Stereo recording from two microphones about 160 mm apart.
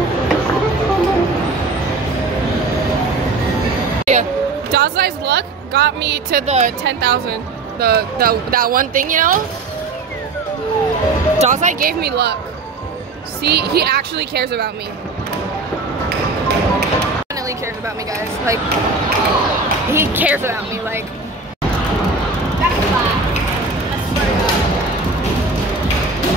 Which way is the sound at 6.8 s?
85° right.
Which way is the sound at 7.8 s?
70° right (ahead or behind).